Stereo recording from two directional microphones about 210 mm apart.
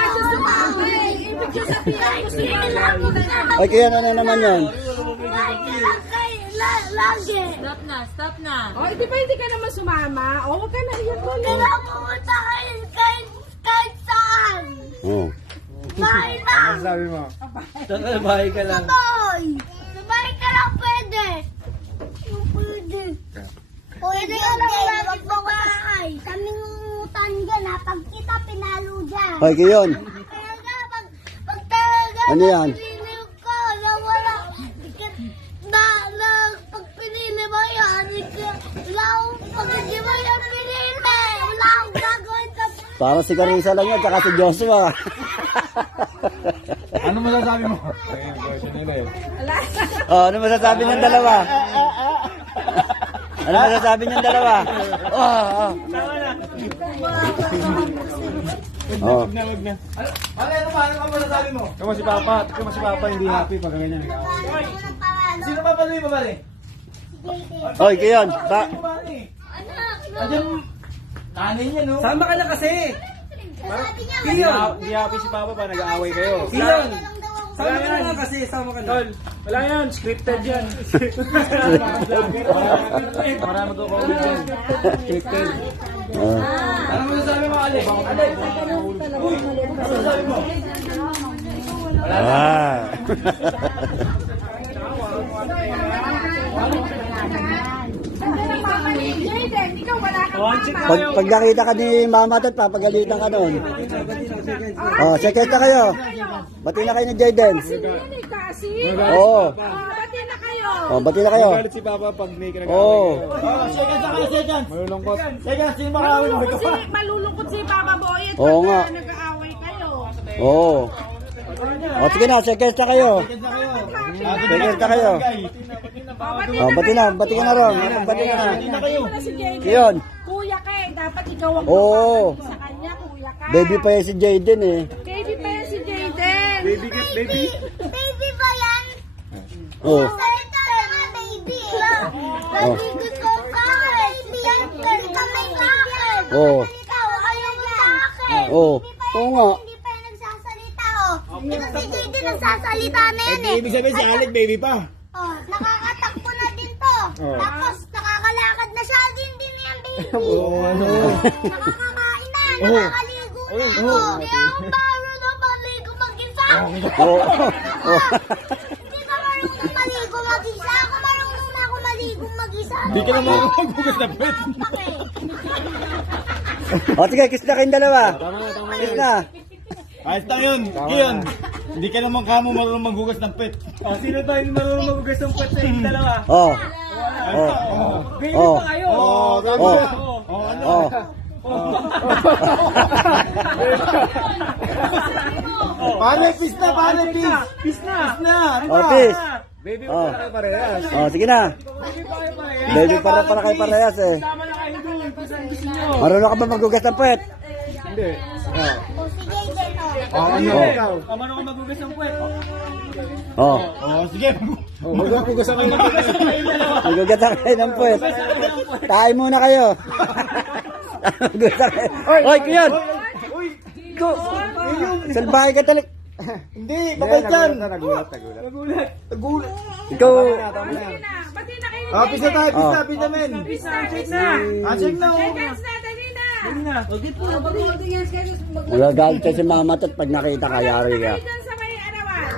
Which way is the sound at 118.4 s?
25° left (ahead or behind).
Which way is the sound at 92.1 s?
Centre (ahead or behind).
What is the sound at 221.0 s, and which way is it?
A woman's voice, 10° left (ahead or behind).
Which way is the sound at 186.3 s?
15° left (ahead or behind).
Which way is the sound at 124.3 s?
Centre (ahead or behind).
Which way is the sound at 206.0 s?
15° left (ahead or behind).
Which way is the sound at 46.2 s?
25° left (ahead or behind).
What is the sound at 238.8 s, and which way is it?
A woman's voice, 20° left (ahead or behind).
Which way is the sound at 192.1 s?
15° left (ahead or behind).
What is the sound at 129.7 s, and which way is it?
Speech, 10° left (ahead or behind).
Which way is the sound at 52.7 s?
25° left (ahead or behind).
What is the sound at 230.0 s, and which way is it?
A woman's voice, 10° left (ahead or behind).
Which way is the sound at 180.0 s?
30° left (ahead or behind).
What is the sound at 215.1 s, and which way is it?
Speech, 25° left (ahead or behind).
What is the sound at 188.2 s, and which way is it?
Speech, 15° left (ahead or behind).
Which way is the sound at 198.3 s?
15° left (ahead or behind).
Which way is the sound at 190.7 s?
15° left (ahead or behind).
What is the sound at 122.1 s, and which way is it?
Speech, 25° left (ahead or behind).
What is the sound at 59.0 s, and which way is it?
Speech, 20° left (ahead or behind).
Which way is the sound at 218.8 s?
15° left (ahead or behind).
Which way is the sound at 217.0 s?
15° left (ahead or behind).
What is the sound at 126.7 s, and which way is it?
Speech, 10° left (ahead or behind).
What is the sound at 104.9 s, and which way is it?
Speech, 15° left (ahead or behind).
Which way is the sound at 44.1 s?
20° left (ahead or behind).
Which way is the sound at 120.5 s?
25° left (ahead or behind).